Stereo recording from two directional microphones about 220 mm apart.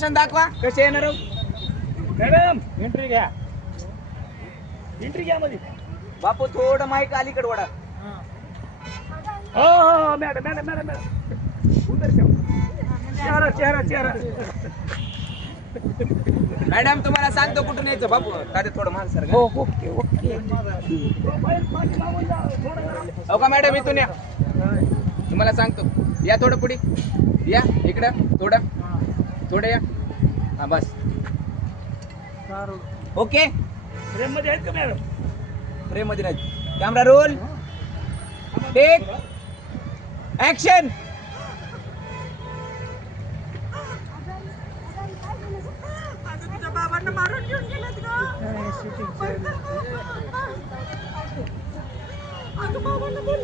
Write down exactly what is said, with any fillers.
दाखवा कसे येणार मॅडम एंट्री घ्या एंट्री घ्या मध्ये बापू थोडं माईक अलीकडे वडा हो हो मॅडम मॅडम मॅडम मॅडम सुंदर चेहरा चेहरा चेहरा मॅडम तुम्हाला सांगतो कुठून यायचं बापू का थोडं मान सर हो ओके ओके हो का मॅडम इथून या तुम्हाला सांगतो या थोडं पुढे या इकडं थोडं थोडं या हा बस ओके फ्रेम मध्ये आहेत का मॅडम फ्रेम मध्ये नाही कॅमेरा रोल टेक ऍक्शन बाबांना मारून घेऊन गेलेत का अगं बाबांना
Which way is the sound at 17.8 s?
20° left (ahead or behind).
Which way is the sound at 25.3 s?
45° left (ahead or behind).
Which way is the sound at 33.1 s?
15° left (ahead or behind).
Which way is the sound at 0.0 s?
15° left (ahead or behind).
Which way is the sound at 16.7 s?
15° left (ahead or behind).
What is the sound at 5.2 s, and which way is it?
Speech, 40° right (ahead or behind).